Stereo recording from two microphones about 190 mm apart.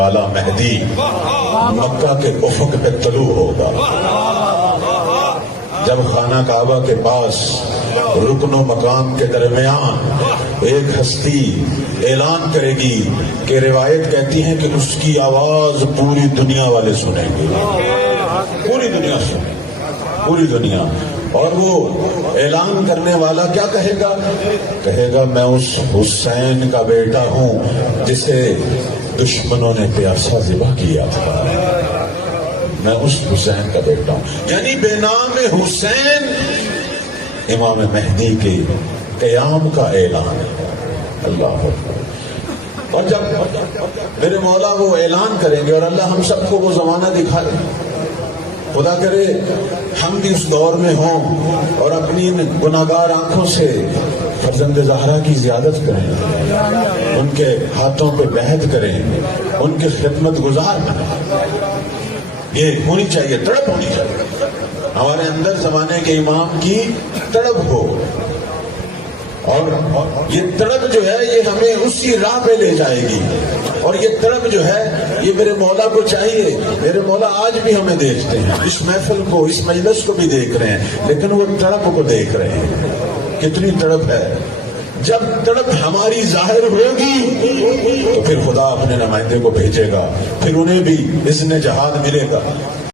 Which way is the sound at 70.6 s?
35° right (ahead or behind).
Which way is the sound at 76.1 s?
35° right (ahead or behind).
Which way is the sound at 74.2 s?
35° right (ahead or behind).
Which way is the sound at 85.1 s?
35° right (ahead or behind).